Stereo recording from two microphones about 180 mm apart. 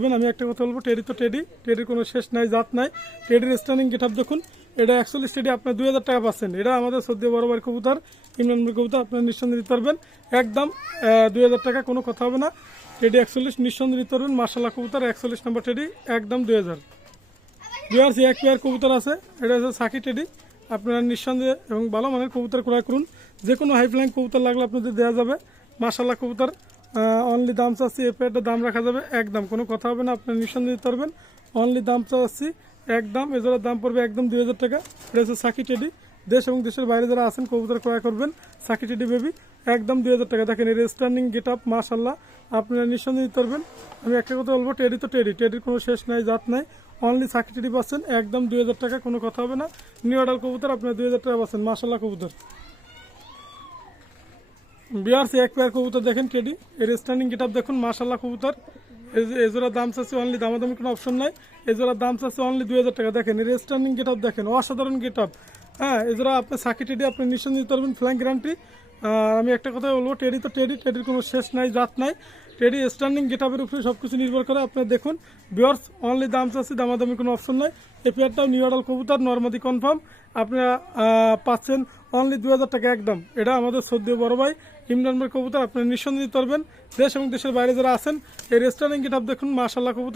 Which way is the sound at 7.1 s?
15° right (ahead or behind).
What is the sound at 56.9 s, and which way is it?
Speech, 15° right (ahead or behind).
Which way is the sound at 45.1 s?
20° right (ahead or behind).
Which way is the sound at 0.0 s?
35° right (ahead or behind).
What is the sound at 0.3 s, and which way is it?
Speech, 20° right (ahead or behind).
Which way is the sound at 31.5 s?
30° right (ahead or behind).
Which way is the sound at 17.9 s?
45° right (ahead or behind).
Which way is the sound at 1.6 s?
15° right (ahead or behind).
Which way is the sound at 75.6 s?
10° left (ahead or behind).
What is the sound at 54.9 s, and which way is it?
Speech, 10° right (ahead or behind).